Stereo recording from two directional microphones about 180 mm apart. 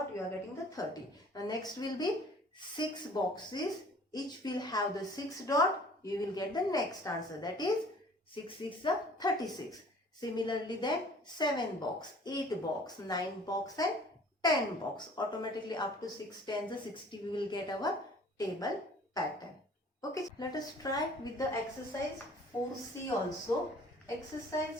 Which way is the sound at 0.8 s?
20° left (ahead or behind).